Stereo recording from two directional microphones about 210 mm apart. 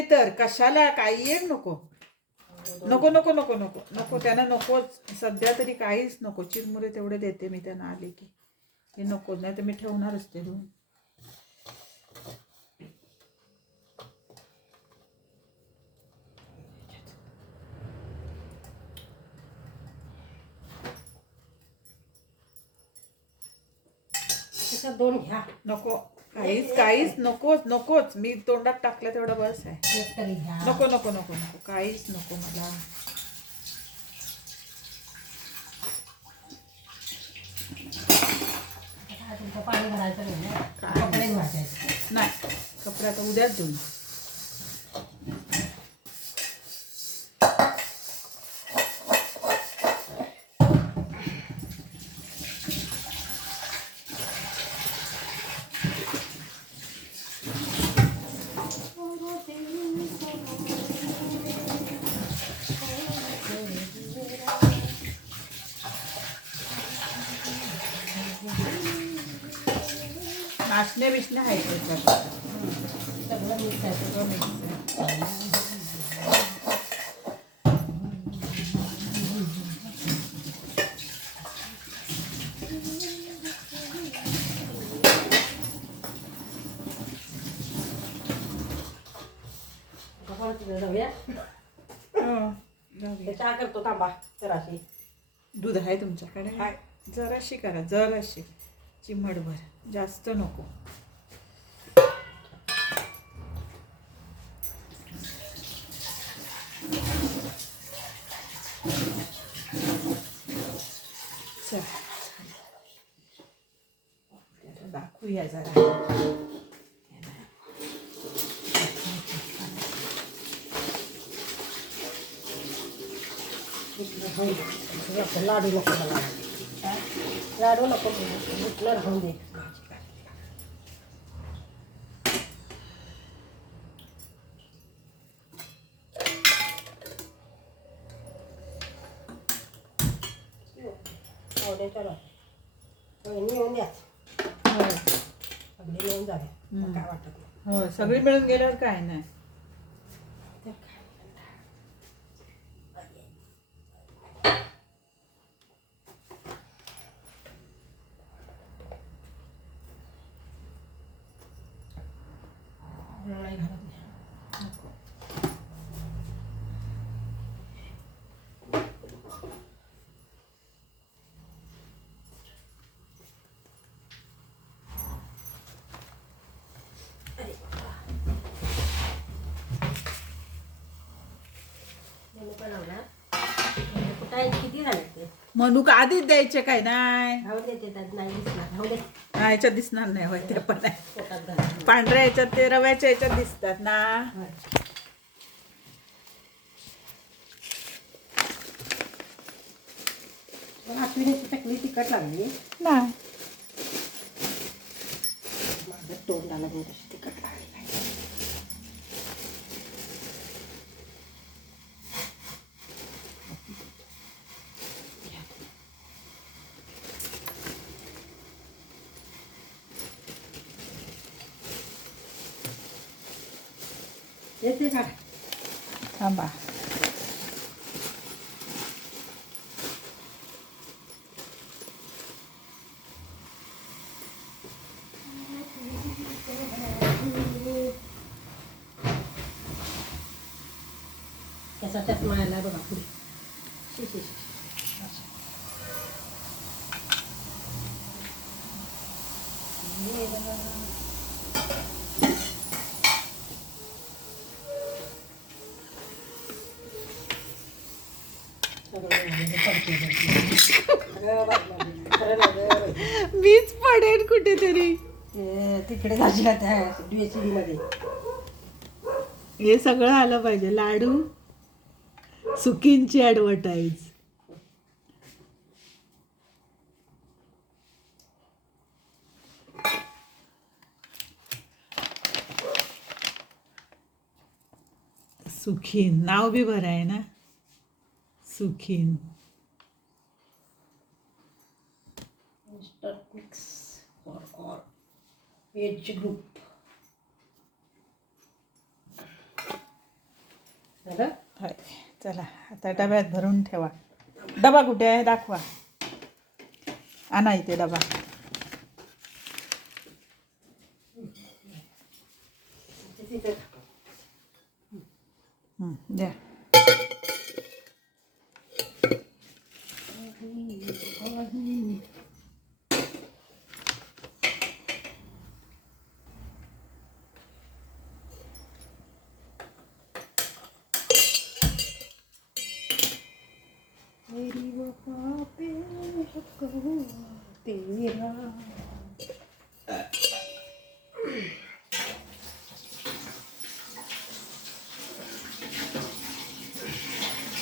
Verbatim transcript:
तर कशाला काही एक नको नको नको नको नको नको त्यांना नकोच सध्या तरी काहीच नको. चिरमुरे तेवढे देते मी त्यांना आले की. हे नको नाही तर मी ठेवणारच ते धुवून. दोन घ्या नको काहीच काहीच नकोच नकोच. मी तोंडात टाकलं तेवढं बस आहे. नको नको नको नको काहीच नको मला. पाणी भरायचं नाही कपडे आता उद्याच धुवून. नाचणे बिचणे आहे त्याच्यात सगळं मिक्स आहे सगळं मिक्स आहे. चहा करतो थांबा जराशी. दूध आहे तुमच्याकडे? हाय जराशी करा जराशी चिमटभर जास्त नको. दाखवूया जरा. लाडू नको मला लाडू नको म्हटलं राहून दे. चलो येऊन द्या सगळे मिळून जावे काय वाटत नाही. हो सगळी मिळून गेल्यावर काय नाही. मनुका आधीच द्यायचे काय नाही ह्याच्यात दिसणार नाही होय ते पण पांढऱ्या ह्याच्यात ते रव्याच्या ह्याच्यात दिसतात ना. चकली तिखट लागली ना तोंडाला तिखट लागली. येते का थांबा त्याचा चष्मा आला बघा पुढे शिशी मीच पडेल कुठेतरी तिकडे मध्ये हे सगळं आलं पाहिजे. लाडू सुकींची ऍडव्हर्टाईज सुखीन नाव बी बरं आहे ना सुखीन. Mister क्विक्स for all age group झालं. होय चला आता डब्यात भरून ठेवा. डबा कुठे आहे दाखवा. आणा इथे डबा. द्या मेरी वफा पे हक हुआ तेरा.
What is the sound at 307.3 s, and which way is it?
A woman's voice, 5° left (ahead or behind).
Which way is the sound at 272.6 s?
5° left (ahead or behind).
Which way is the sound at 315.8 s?
5° left (ahead or behind).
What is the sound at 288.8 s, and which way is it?
Speech, centre (ahead or behind).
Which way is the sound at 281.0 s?
20° right (ahead or behind).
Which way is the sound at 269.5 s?
5° left (ahead or behind).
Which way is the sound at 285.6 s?
5° left (ahead or behind).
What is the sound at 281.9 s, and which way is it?
Typewriter, 40° right (ahead or behind).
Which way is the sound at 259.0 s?
5° left (ahead or behind).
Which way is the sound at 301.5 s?
Centre (ahead or behind).